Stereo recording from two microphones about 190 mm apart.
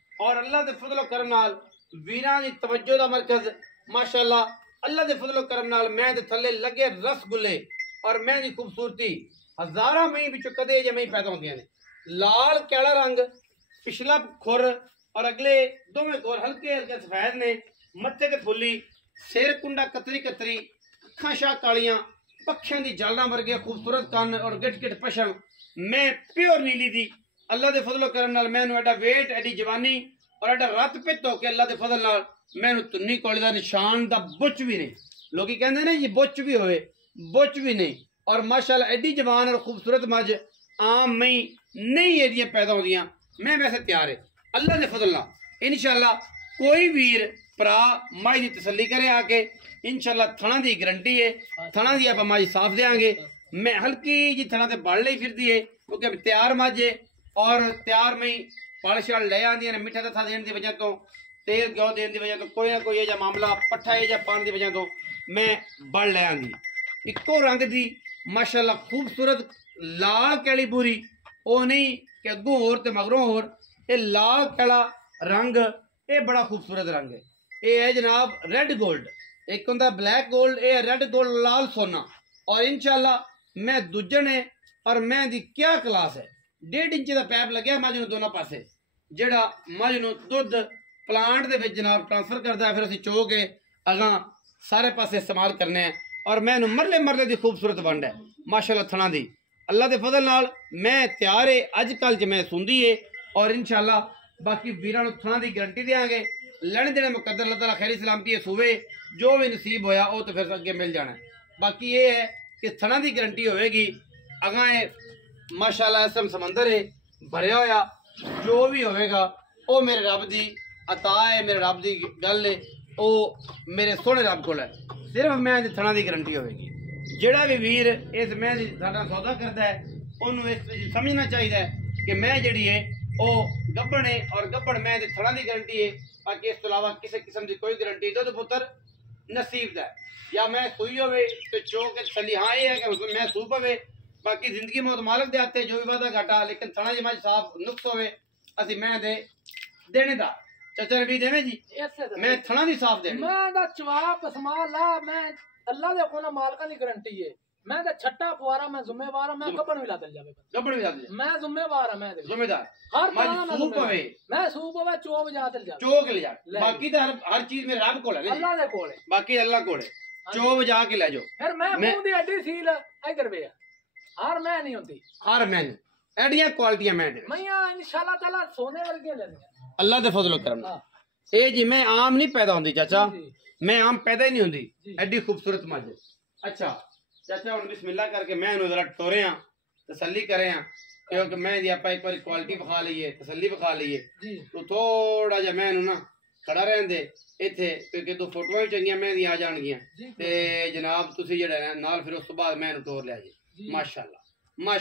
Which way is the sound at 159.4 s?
25° right (ahead or behind).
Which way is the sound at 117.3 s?
5° left (ahead or behind).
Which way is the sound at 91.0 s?
55° right (ahead or behind).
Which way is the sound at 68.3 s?
60° right (ahead or behind).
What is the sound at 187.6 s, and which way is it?
Speech, 40° right (ahead or behind).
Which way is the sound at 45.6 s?
60° right (ahead or behind).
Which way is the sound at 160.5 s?
50° right (ahead or behind).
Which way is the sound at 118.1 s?
15° right (ahead or behind).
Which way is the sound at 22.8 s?
50° right (ahead or behind).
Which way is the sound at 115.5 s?
35° right (ahead or behind).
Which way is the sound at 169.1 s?
40° right (ahead or behind).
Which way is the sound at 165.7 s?
45° right (ahead or behind).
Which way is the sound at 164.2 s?
25° right (ahead or behind).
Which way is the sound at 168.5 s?
20° right (ahead or behind).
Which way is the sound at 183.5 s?
40° right (ahead or behind).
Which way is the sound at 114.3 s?
55° right (ahead or behind).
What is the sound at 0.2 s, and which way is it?
A man's voice, 40° right (ahead or behind).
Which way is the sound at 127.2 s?
45° right (ahead or behind).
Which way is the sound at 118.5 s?
15° left (ahead or behind).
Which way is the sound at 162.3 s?
50° right (ahead or behind).